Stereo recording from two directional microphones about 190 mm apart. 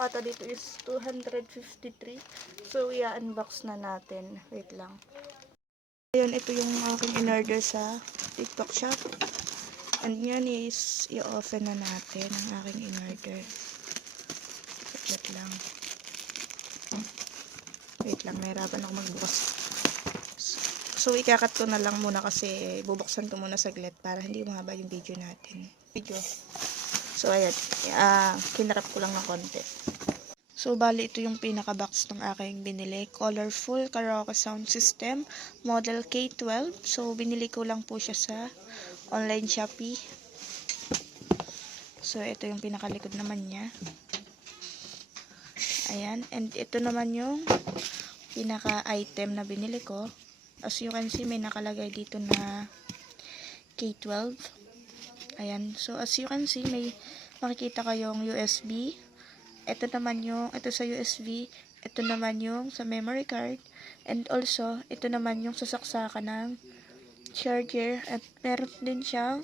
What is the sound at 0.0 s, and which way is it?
Speech, 10° right (ahead or behind).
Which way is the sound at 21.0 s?
60° right (ahead or behind).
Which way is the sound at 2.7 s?
10° right (ahead or behind).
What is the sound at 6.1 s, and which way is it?
Speech, 45° right (ahead or behind).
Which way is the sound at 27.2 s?
60° right (ahead or behind).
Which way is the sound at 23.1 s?
45° right (ahead or behind).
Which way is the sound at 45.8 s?
Centre (ahead or behind).